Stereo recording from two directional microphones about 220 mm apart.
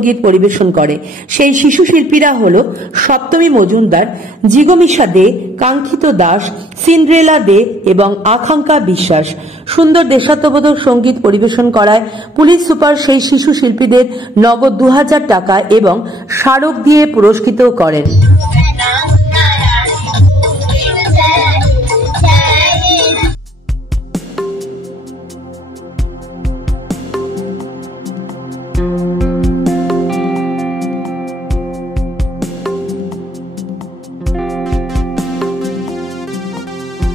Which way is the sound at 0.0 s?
35° right (ahead or behind).